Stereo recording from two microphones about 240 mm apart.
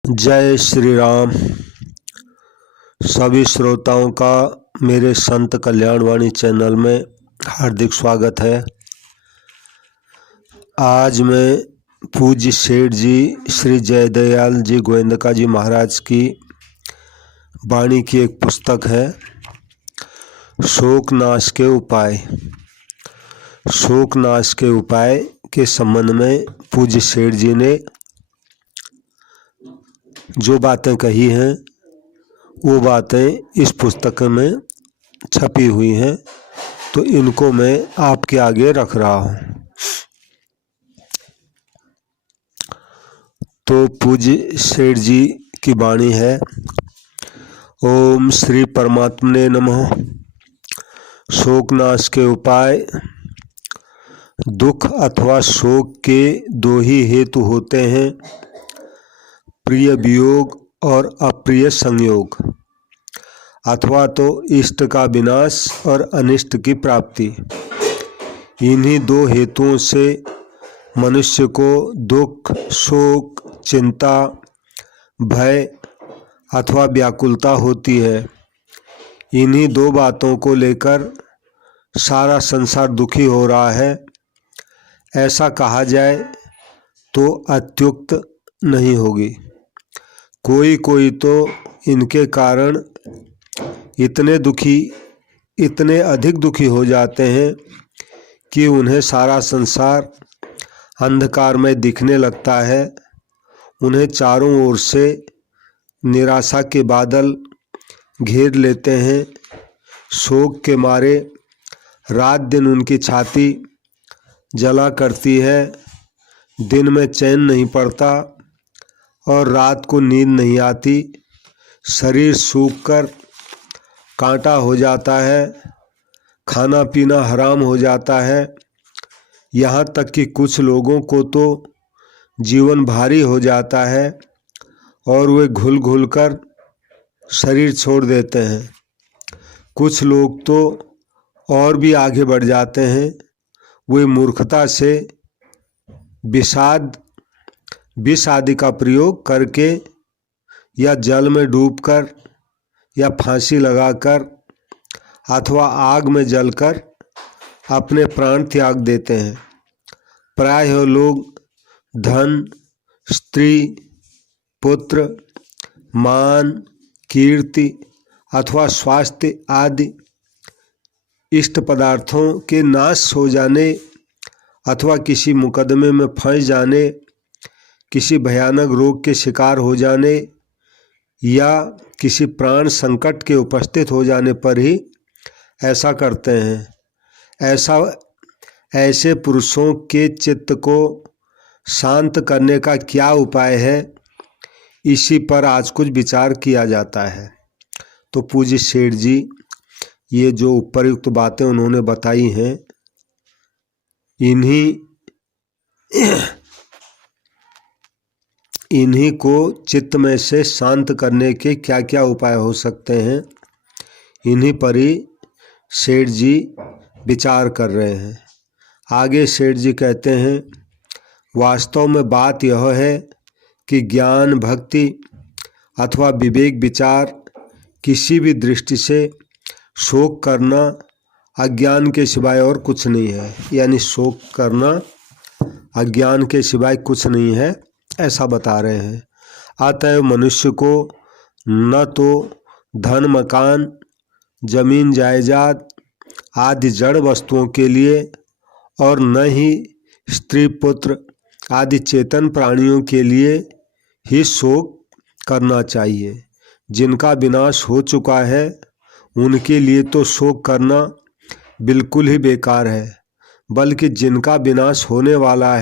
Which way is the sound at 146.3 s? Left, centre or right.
Left.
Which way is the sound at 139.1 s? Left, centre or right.
Left.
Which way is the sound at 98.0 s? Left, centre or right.
Left.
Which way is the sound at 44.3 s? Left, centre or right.
Left.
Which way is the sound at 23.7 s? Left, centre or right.
Left.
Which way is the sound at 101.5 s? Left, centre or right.
Left.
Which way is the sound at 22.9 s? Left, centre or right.
Left.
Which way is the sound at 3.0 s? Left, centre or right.
Left.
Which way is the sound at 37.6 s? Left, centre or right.
Left.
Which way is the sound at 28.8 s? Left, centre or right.
Left.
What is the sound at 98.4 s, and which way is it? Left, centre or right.
Speech, left.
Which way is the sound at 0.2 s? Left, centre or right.
Left.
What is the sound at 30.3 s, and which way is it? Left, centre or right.
Speech, left.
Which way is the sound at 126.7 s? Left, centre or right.
Left.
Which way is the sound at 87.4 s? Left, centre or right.
Left.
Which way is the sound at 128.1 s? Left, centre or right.
Left.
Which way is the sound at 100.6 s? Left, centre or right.
Left.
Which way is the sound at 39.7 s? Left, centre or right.
Left.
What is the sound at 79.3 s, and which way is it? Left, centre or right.
Speech, left.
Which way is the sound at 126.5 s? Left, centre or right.
Left.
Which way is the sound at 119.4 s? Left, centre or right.
Left.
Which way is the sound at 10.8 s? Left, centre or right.
Left.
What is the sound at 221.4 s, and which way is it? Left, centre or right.
Speech, left.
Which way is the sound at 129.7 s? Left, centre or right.
Left.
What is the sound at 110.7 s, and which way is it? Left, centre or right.
Speech, left.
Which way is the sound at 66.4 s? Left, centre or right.
Left.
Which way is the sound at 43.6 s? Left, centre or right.
Left.